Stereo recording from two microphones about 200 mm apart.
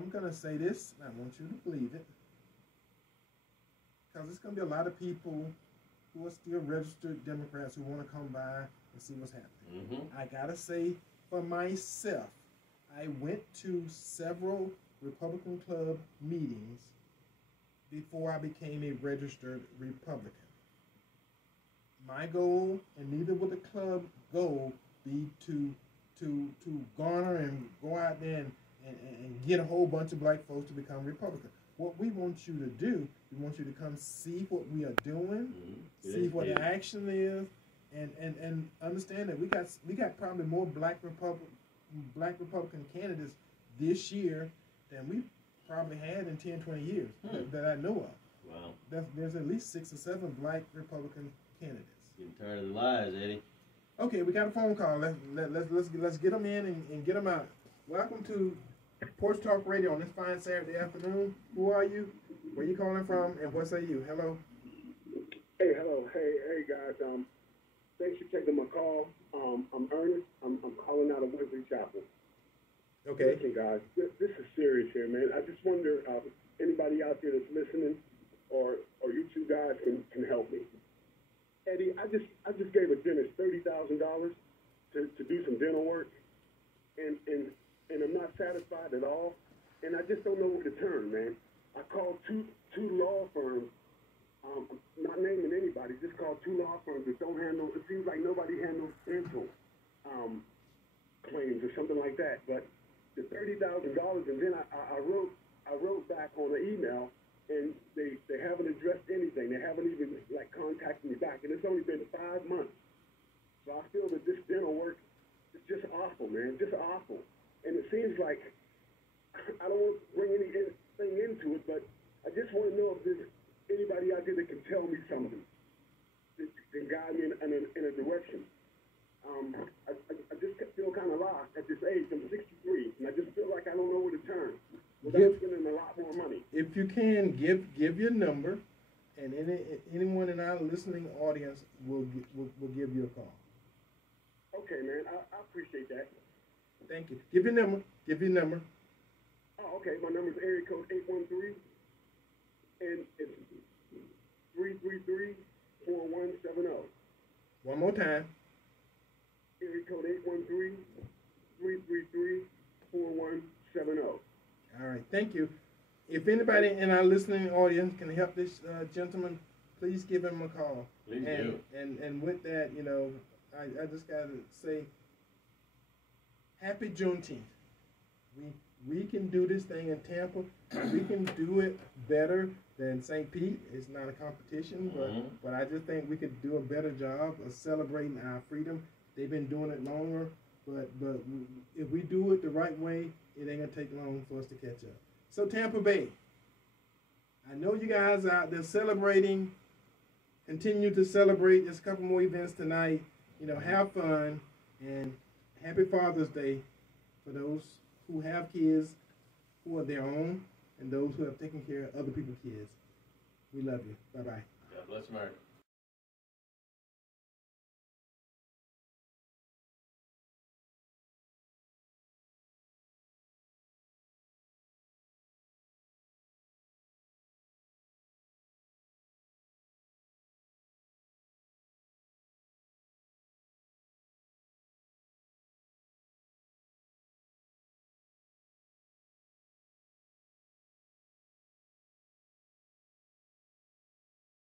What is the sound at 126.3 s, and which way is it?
Speech, 55° left (ahead or behind).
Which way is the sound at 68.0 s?
60° left (ahead or behind).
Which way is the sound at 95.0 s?
55° left (ahead or behind).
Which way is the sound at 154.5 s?
55° left (ahead or behind).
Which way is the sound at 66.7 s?
55° left (ahead or behind).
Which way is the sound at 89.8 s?
55° left (ahead or behind).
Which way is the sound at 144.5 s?
55° left (ahead or behind).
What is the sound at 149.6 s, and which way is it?
Speech, 55° left (ahead or behind).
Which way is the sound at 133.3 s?
55° left (ahead or behind).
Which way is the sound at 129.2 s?
55° left (ahead or behind).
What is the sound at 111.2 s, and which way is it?
A man's voice, 55° left (ahead or behind).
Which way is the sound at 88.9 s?
55° left (ahead or behind).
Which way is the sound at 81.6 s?
60° left (ahead or behind).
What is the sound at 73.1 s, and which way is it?
A man's voice, 60° left (ahead or behind).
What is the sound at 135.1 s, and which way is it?
Speech, 55° left (ahead or behind).